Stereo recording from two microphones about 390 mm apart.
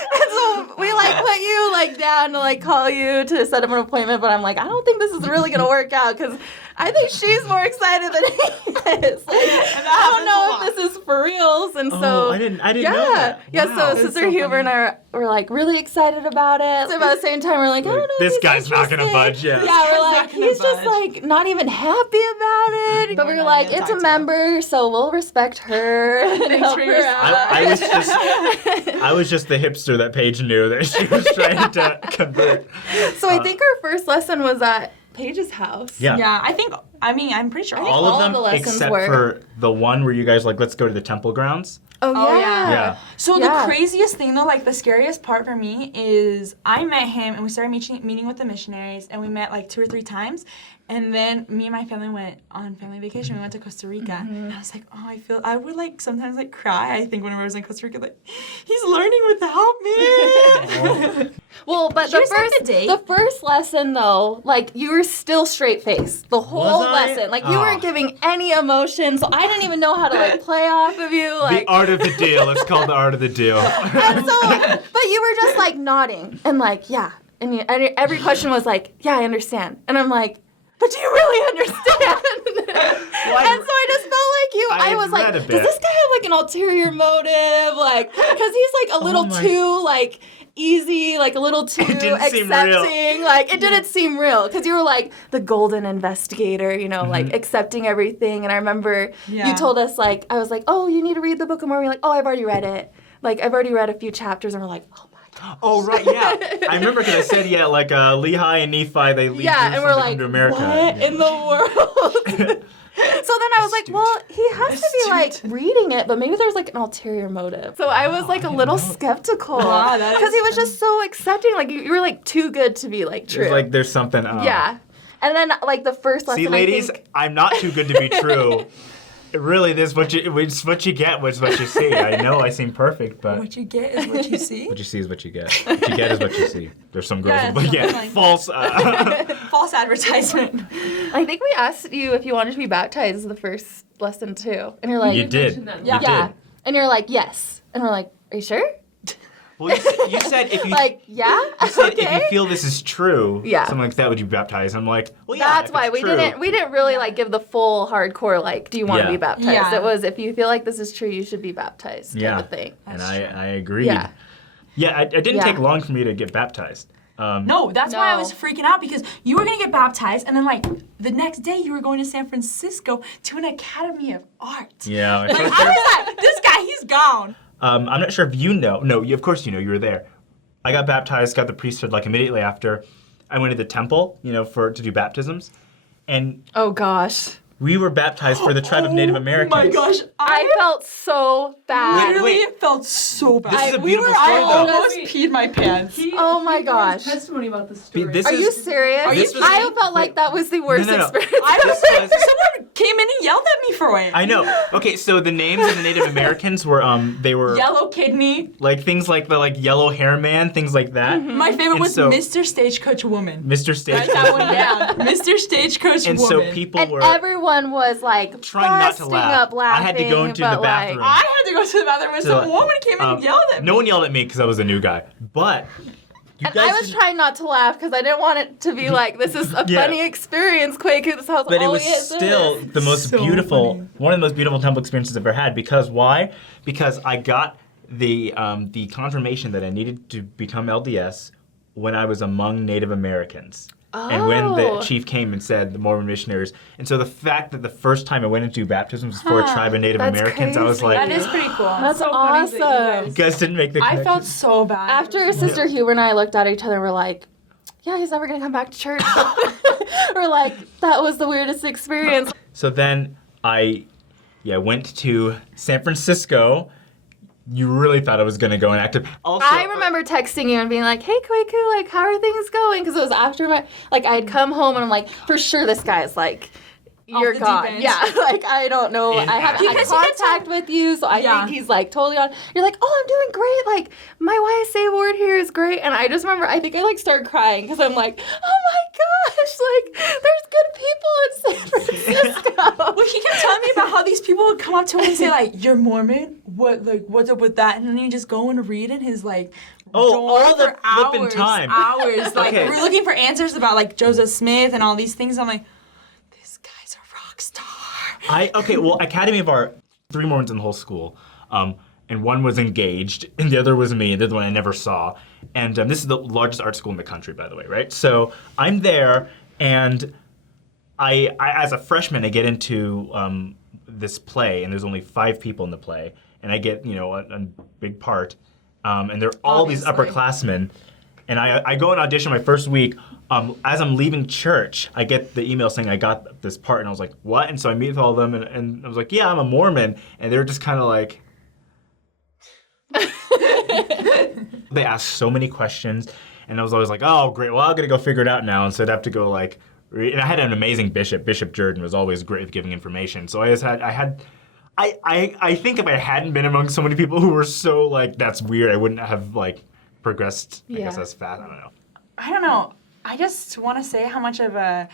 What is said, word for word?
So we like put you like down to like call you to set up an appointment, but I'm like, I don't think this is really gonna work out because I think she's more excited than he is. Like, I don't know if this is for reals, and oh, so I didn't, I didn't yeah, know that. Yeah. Wow. So Sister so Huber and I were like really excited about it. So about the same time, we're like, I don't know. This guy's not gonna budge. Yeah. Yeah, we're like, he's budge. just like not even happy about it. But we were like, it's a member, so we'll respect her and help her out. I, I was just, I was just the hipster that Paige knew that she was trying to convert. So uh, I think our first lesson was at Paige's house. Yeah. Yeah, I think, I mean, I'm pretty sure all, all of them, the lessons except were. for the one where you guys like, let's go to the temple grounds. Oh, oh yeah. yeah. So yeah. the craziest thing, though, like the scariest part for me is I met him and we started meeting, meeting with the missionaries and we met like two or three times. And then me and my family went on family vacation. We went to Costa Rica. Mm-hmm. And I was like, oh, I feel, I would like sometimes like cry, I think, whenever I was in Costa Rica. Like, he's learning without me. Well, but the first, the first lesson, though, like you were still straight faced the whole lesson. Like you oh. weren't giving any emotion. So I didn't even know how to like play off of you. Like, the art of the deal. It's called the art of the deal. And so, but you were just like nodding and like, yeah. And, you, and every question was like, yeah, I understand. And I'm like, but do you really understand? Well, and so I just felt like you, I, I was like, does this guy have like an ulterior motive? Like, because he's like a little oh too like easy, like a little too accepting. Like, it didn't seem real. Because you were like the golden investigator, you know, mm-hmm. like accepting everything. And I remember yeah. you told us like, I was like, oh, you need to read the Book of Mormon. You're like, oh, I've already read it. Like, I've already read a few chapters. And we're like, oh. Oh, right, yeah. I remember because I said, yeah, like uh, Lehi and Nephi, they leave yeah, and we're like, to America. What yeah. in the world? So then I was like, well, he has Astute. to be like reading it, but maybe there's like an ulterior motive. So I was like a little skeptical because he was just so accepting. Like you, you were like too good to be like true. It's like there's something. Um, yeah. And then like the first lesson. See, ladies, I think... I'm not too good to be true. Really, this what you it's what you get was what you see. I know I seem perfect, but what you get is what you see. What you see is what you get. What you get is what you see. There's some girls, yeah, but yeah, like false, uh, false advertisement. I think we asked you if you wanted to be baptized the first lesson too, and you're like, you did, yeah, you yeah, did. And you're like, yes, and we're like, are you sure? Well, you said, you said if you like, yeah, you said okay. if you feel this is true, yeah. something like that, would you baptize? I'm like, well, yeah. That's why we true. didn't we didn't really like give the full hardcore like, do you want yeah. to be baptized? Yeah. It was if you feel like this is true, you should be baptized. Type yeah, of thing. And I, I agreed. Yeah, yeah. I, it didn't yeah. take long for me to get baptized. Um, no, that's no. why I was freaking out because you were gonna get baptized, and then like the next day you were going to San Francisco to an Academy of Art. Yeah, like I was like, this guy, he's gone. Um, I'm not sure if you know. No, you, of course you know. You were there. I got baptized, got the priesthood like immediately after. I went to the temple, you know, for to do baptisms. And oh gosh. We were baptized for the tribe oh, of Native Americans. Oh my gosh, I, I felt so bad. Literally, it felt so bad. This is a beautiful we were, story, I though. almost peed my pants. He, oh my he gosh. Testimony about the story. This Are is, you serious? Are you was, I felt like that was the worst no, no, no. experience. I was, someone came in and yelled at me for it. I know. Okay, so the names of the Native Americans were um they were Yellow Kidney, like things like the like Yellow Hair Man, things like that. Mm-hmm. My favorite and was so, Mister Stagecoach Woman. Mister Stagecoach. Write that one down. Mister Stagecoach and Woman. And so people and were. And everyone was like trying not to laugh. Up laughing, I had to go into the bathroom. Like, I had to go to the bathroom and so, some woman came in um, and yelled at me. No one yelled at me because I was a new guy, but. You and I was didn't... trying not to laugh because I didn't want it to be like, this is a yeah. funny experience, Quake. Because I was but like, it was oh, still the most so beautiful, funny. one of the most beautiful temple experiences I've ever had. Because why? Because I got the um, the confirmation that I needed to become L D S when I was among Native Americans. Oh. And when the chief came and said, the Mormon missionaries. And so the fact that the first time I went into baptism was for huh. a tribe of Native That's Americans, crazy. I was like... That is pretty cool. That's so awesome. That you, you guys didn't make the connection. I felt so bad. After Sister Huber and I looked at each other and were like, yeah, he's never going to come back to church. We're like, that was the weirdest experience. So then I yeah, went to San Francisco. You really thought I was going to go inactive. Also, I remember texting you and being like, hey, Kwaku, like, how are things going? Because it was after my, like, I had come home and I'm like, for sure this guy's like, you're gone. Yeah, like, I don't know. In I haven't had contact with you, so I yeah. think he's, like, totally on. You're like, oh, I'm doing great. Like, my Y S A award here is great. And I just remember, I think I, like, started crying because I'm like, oh, my gosh, like, there's good people in San Francisco. Well, he kept telling me about how these people would come up to him and say, like, you're Mormon? What, like, what's up with that? And then you just go and read in his, like, Oh, all the flipping time. Hours. Like, okay. We're looking for answers about, like, Joseph Smith and all these things. I'm like, star. I okay, well, Academy of Art, three Mormons in the whole school, um, and one was engaged, and the other was me, and the other one I never saw. And um, this is the largest art school in the country, by the way, right? So I'm there, and I, I as a freshman, I get into um, this play, and there's only five people in the play, and I get, you know, a, a big part, um, and they're all Obviously. these upperclassmen, and I, I go and audition my first week. Um, as I'm leaving church, I get the email saying I got this part, and I was like, what? And so I meet with all of them, and, and I was like, yeah, I'm a Mormon. And they were just kind of like... They asked so many questions, and I was always like, oh, great, well, I'm going to go figure it out now. And so I'd have to go, like... Re- and I had an amazing bishop. Bishop Jordan was always great with giving information. So I just had... I had... I, I, I think if I hadn't been among so many people who were so, like, that's weird, I wouldn't have, like, progressed, I yeah. guess, as fast. I don't know. I don't know. I just want to say how much of a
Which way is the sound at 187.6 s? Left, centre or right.
Left.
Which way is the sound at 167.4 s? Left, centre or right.
Right.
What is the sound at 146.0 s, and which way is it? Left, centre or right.
A woman's voice, centre.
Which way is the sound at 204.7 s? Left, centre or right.
Left.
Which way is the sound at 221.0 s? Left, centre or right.
Right.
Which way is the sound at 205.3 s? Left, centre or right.
Left.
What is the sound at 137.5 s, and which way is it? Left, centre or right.
Speech, left.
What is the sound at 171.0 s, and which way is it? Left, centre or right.
A woman's voice, right.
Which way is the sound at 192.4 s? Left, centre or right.
Right.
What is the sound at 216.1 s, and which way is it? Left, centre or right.
Speech, left.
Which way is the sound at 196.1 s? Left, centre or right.
Centre.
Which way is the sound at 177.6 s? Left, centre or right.
Left.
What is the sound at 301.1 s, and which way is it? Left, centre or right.
Speech, left.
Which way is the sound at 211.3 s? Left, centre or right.
Right.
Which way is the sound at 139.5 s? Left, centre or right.
Right.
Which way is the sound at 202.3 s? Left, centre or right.
Right.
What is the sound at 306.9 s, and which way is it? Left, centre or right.
Whispering, right.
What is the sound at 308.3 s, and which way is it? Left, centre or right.
Speech, left.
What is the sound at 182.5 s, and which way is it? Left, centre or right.
Speech, left.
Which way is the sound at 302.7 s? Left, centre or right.
Right.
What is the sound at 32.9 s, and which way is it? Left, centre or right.
A woman's voice, centre.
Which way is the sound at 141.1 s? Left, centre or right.
Centre.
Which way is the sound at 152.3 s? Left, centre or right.
Left.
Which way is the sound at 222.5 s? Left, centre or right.
Right.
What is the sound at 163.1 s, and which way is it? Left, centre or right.
Speech, left.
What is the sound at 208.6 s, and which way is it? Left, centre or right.
Speech, left.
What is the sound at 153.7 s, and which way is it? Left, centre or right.
Speech, left.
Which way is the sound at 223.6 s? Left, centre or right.
Left.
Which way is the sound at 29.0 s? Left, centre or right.
Left.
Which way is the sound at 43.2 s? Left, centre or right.
Right.